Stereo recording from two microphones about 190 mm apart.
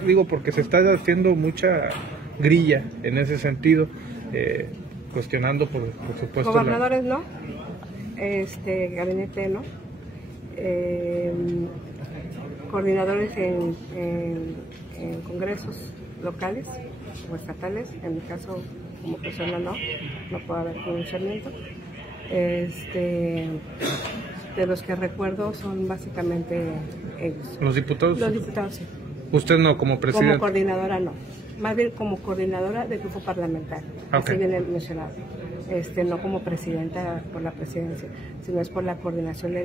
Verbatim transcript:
Digo, porque se está haciendo mucha grilla en ese sentido, eh, cuestionando por, por supuesto... Gobernadores la... no, este gabinete no, eh, coordinadores en, en, en congresos locales o estatales, en mi caso como persona no, no puede haber pronunciamiento. Este, de los que recuerdo son básicamente ellos. ¿Los diputados? Los diputados, sí. ¿Usted no, como presidente? Como coordinadora no, más bien como coordinadora del grupo parlamentario, okay. Así viene mencionado, este, no como presidenta por la presidencia, sino es por la coordinación de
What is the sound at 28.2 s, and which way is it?
A man's voice, centre (ahead or behind).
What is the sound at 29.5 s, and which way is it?
A man's voice, 70° right (ahead or behind).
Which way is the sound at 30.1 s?
Centre (ahead or behind).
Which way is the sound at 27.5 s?
65° right (ahead or behind).